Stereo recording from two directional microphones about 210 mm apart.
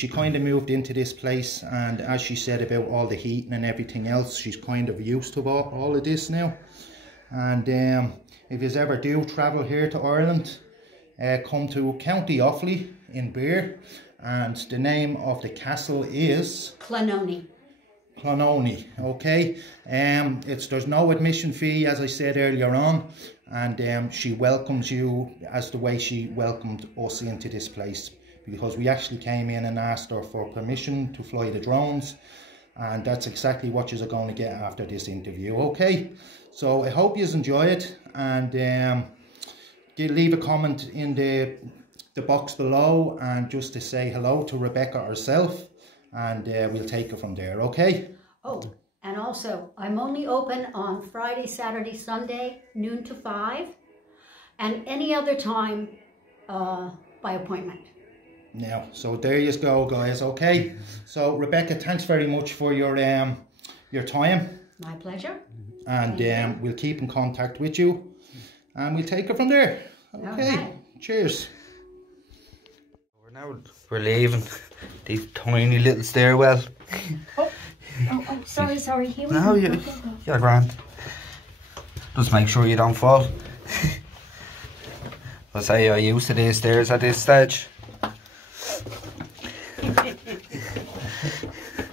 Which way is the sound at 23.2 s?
55° right (ahead or behind).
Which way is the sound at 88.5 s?
10° right (ahead or behind).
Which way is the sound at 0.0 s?
55° right (ahead or behind).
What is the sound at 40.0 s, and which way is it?
Speech, 55° right (ahead or behind).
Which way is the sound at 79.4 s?
10° right (ahead or behind).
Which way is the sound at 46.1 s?
55° right (ahead or behind).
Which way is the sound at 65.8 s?
50° right (ahead or behind).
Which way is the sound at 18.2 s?
55° right (ahead or behind).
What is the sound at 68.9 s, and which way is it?
Speech, 50° right (ahead or behind).